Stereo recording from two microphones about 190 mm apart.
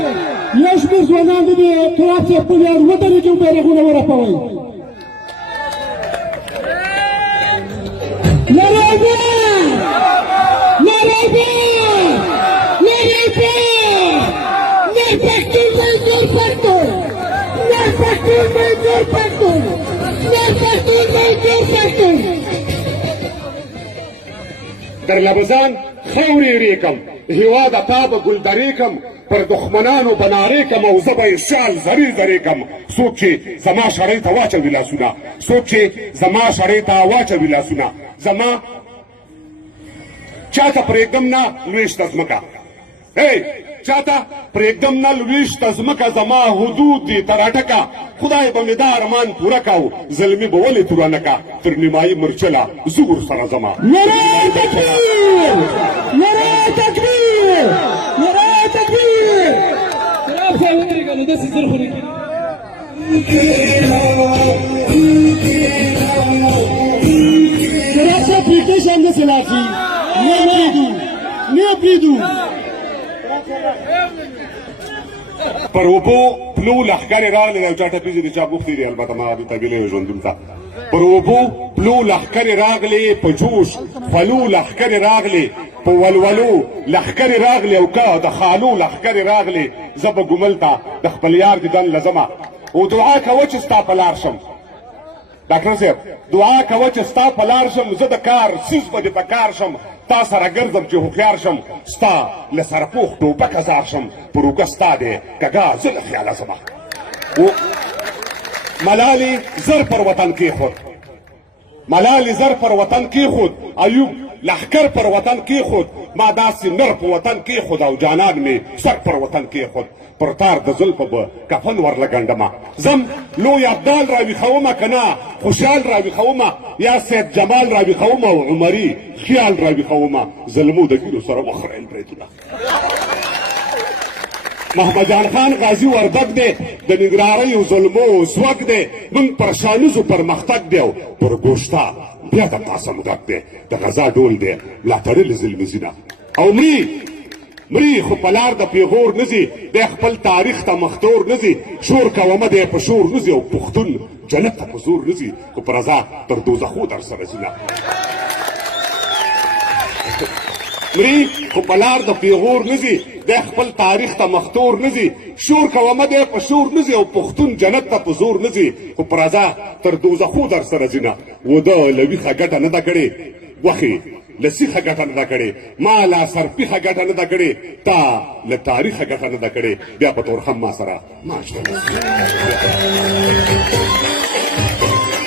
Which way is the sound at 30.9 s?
60° right (ahead or behind).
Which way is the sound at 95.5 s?
40° right (ahead or behind).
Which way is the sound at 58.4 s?
50° right (ahead or behind).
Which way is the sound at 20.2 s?
25° right (ahead or behind).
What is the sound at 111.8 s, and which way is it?
A man's voice, 40° right (ahead or behind).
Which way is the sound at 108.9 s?
40° right (ahead or behind).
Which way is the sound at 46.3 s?
40° right (ahead or behind).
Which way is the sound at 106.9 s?
60° left (ahead or behind).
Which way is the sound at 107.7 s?
60° left (ahead or behind).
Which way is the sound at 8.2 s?
25° right (ahead or behind).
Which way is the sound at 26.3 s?
50° right (ahead or behind).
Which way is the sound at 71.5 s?
40° right (ahead or behind).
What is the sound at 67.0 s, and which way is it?
Music, 50° right (ahead or behind).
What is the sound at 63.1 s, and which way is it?
Music, 35° right (ahead or behind).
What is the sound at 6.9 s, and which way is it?
Run, 40° left (ahead or behind).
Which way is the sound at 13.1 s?
50° right (ahead or behind).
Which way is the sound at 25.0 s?
40° right (ahead or behind).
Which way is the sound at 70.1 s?
35° right (ahead or behind).